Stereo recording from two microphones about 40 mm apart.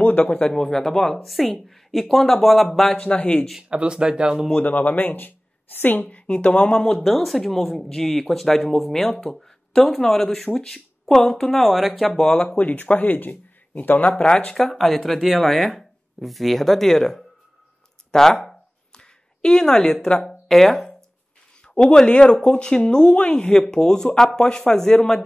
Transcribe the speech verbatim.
muda a quantidade de movimento da bola? Sim. E quando a bola bate na rede, a velocidade dela não muda novamente? Sim. Então há uma mudança de, de quantidade de movimento tanto na hora do chute quanto na hora que a bola colide com a rede. Então, na prática, a letra D ela é verdadeira. Tá? E na letra E, o goleiro continua em repouso após fazer uma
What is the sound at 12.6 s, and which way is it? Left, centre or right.
Speech, left.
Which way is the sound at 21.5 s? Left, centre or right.
Left.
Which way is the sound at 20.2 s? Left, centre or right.
Centre.